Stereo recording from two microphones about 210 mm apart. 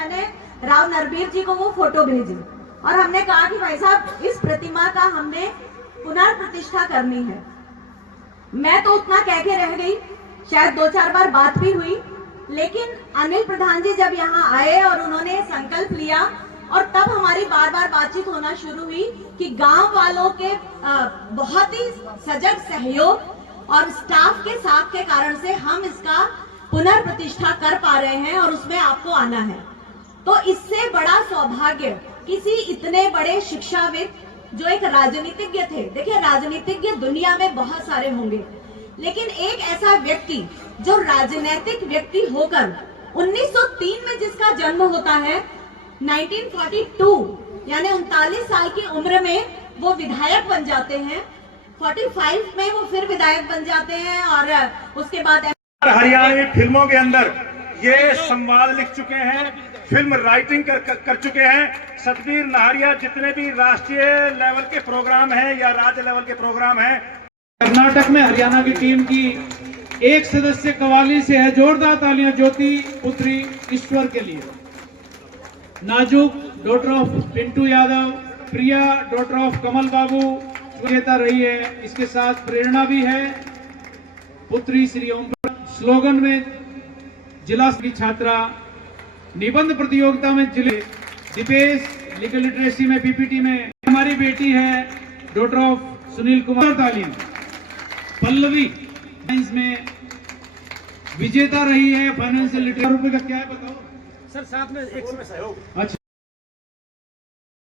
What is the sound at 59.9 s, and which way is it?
A man's voice, 40° left (ahead or behind).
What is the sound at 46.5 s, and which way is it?
A man's voice, 35° left (ahead or behind).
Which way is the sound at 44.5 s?
35° left (ahead or behind).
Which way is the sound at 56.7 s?
35° left (ahead or behind).